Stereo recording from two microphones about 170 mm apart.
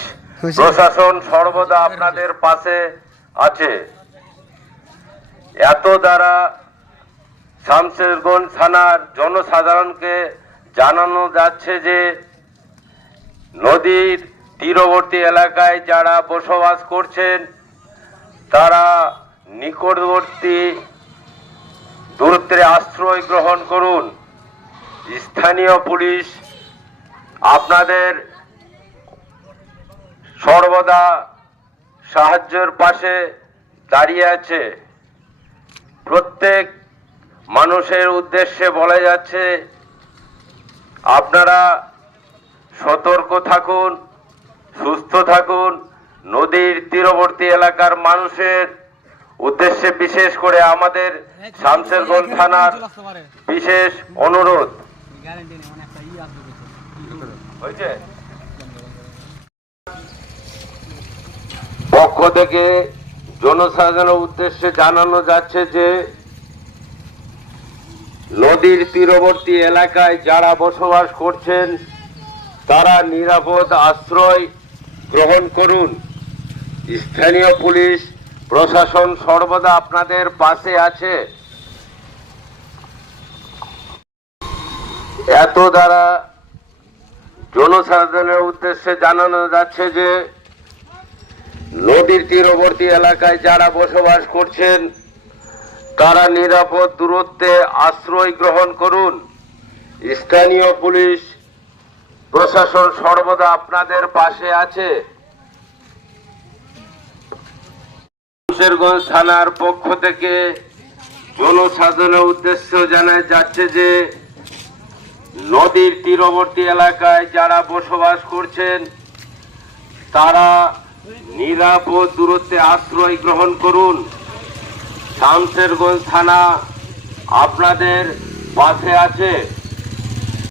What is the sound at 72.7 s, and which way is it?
A man's voice, 45° left (ahead or behind).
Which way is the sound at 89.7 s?
20° left (ahead or behind).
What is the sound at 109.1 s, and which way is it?
Speech, 20° right (ahead or behind).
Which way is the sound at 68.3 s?
90° right.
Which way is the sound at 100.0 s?
65° left (ahead or behind).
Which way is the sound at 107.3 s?
75° right (ahead or behind).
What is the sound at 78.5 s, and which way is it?
A man's voice, 35° left (ahead or behind).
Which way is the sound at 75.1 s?
55° left (ahead or behind).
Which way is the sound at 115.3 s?
40° right (ahead or behind).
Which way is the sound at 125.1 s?
30° right (ahead or behind).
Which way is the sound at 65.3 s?
35° left (ahead or behind).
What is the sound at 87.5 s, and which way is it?
A man's voice, 5° right (ahead or behind).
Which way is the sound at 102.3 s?
25° left (ahead or behind).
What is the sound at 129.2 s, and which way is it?
A man's voice, 35° right (ahead or behind).